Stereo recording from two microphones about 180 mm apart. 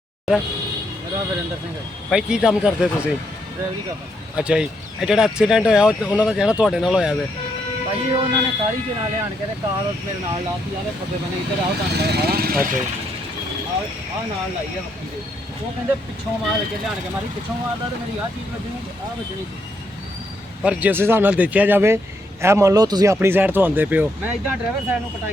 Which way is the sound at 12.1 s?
60° right (ahead or behind).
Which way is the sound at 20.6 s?
10° right (ahead or behind).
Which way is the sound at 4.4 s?
5° right (ahead or behind).